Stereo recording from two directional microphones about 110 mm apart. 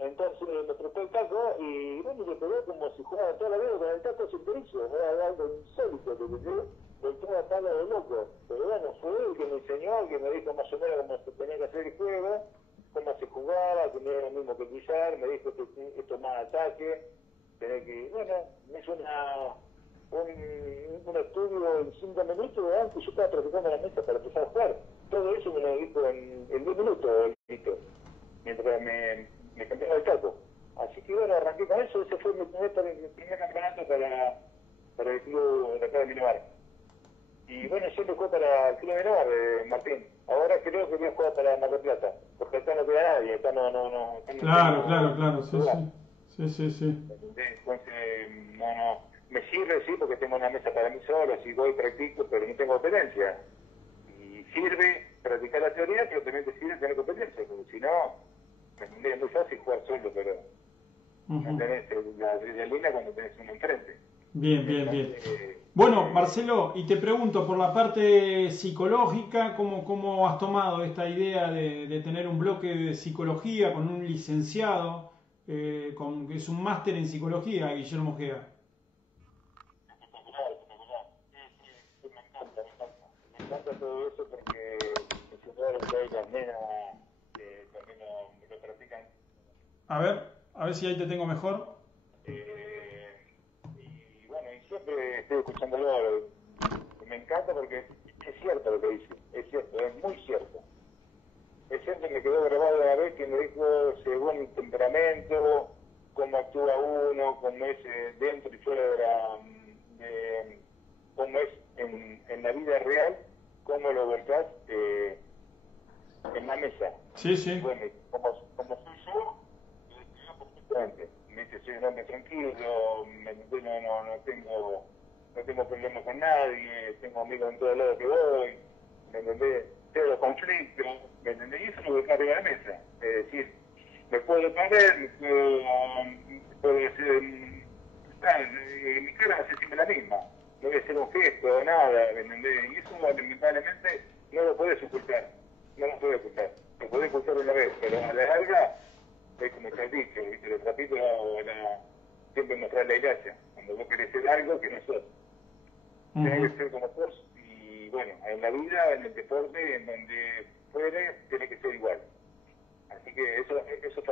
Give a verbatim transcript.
Entonces me prestó el taco y bueno, le pegó como si jugaba toda la vida con el taco superizo, era algo insólito, porque yo le echaba palo de loco. Pero bueno, fue él que me enseñó, que me dijo más o menos cómo se tenía que hacer el juego, cómo se jugaba, que no era lo mismo que pisar, me dijo que esto es más ataque, tenía que, bueno, me hizo una, un, un estudio en cinco minutos antes, yo estaba practicando la mesa para empezar a jugar. Todo eso me lo dijo en, en diez minutos, listo, mientras me, me cambiaba el taco. Así que bueno, arranqué con eso, ese fue mi primer, mi primer campeonato para, para el club de acá de Miramar. Y bueno, siempre juego para el club de Miramar, eh, Martín. Ahora creo que voy a jugar para Mar del Plata, porque acá no queda nadie, acá no... no, no claro, no, claro, claro, sí, sí, sí, sí, sí. Entonces, no, no, me sirve, sí, porque tengo una mesa para mí solo, así voy y practico, pero no tengo competencia. Y sirve practicar la teoría, pero también te sirve tener competencia, porque si no, es muy fácil jugar solo, pero uh-huh. no tenés la adrenalina cuando tenés uno enfrente. Bien, bien, bien. Bueno, Marcelo, y te pregunto, por la parte psicológica, ¿cómo, cómo has tomado esta idea de, de tener un bloque de psicología con un licenciado, eh, con, que es un máster en psicología, Guillermo Ojeda? Espectacular, espectacular. Sí, sí, me encanta, me encanta. Me encanta todo eso porque se puede ver las nenas que también lo, lo practican. A ver, a ver si ahí te tengo mejor. Eh, Siempre estoy escuchándolo, me encanta porque es cierto lo que dice, es cierto, es muy cierto. Es cierto que me quedó grabado una vez que me dijo según el temperamento, cómo actúa uno, cómo es dentro y fuera de la... De, cómo es en, en la vida real, cómo lo volcás eh, en la mesa. Sí, sí. Bueno, como, como soy yo, lo describo perfectamente. Me dice, soy un hombre tranquilo, me, no, no, no, tengo, no tengo problemas con nadie, tengo amigos en todos lados que voy, ¿me entendés? Tengo conflictos, ¿me entendés? Y eso lo dejo arriba de la mesa. Es decir, me puedo parar, me puedo, puedo decir, en mi cara va a ser siempre la misma, no voy a hacer un gesto o nada, ¿me entendés? Y eso lamentablemente no lo podés ocultar, no lo podés ocultar, lo podés ocultar una vez, pero a la larga, es como te has dicho, ¿viste? Los trapitos para siempre mostrar la hilacha. Cuando vos querés ser algo que no sos. Uh-huh. Tenés que ser como sos. Y bueno, en la vida, en el deporte, en donde fuere, tenés que ser igual. Así que eso, eso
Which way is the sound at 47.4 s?
20° left (ahead or behind).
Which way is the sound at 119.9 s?
20° left (ahead or behind).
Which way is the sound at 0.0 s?
20° left (ahead or behind).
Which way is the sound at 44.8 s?
10° right (ahead or behind).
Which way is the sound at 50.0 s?
30° left (ahead or behind).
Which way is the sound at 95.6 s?
20° left (ahead or behind).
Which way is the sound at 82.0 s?
20° left (ahead or behind).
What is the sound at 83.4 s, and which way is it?
Speech, 20° left (ahead or behind).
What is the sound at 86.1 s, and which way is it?
Speech, 20° left (ahead or behind).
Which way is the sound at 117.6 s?
25° left (ahead or behind).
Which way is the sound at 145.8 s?
20° left (ahead or behind).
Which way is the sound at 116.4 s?
20° left (ahead or behind).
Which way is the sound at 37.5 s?
25° left (ahead or behind).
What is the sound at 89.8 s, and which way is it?
A man's voice, 5° right (ahead or behind).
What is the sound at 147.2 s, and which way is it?
A man's voice, 20° left (ahead or behind).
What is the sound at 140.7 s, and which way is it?
A man's voice, 25° left (ahead or behind).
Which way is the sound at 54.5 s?
25° left (ahead or behind).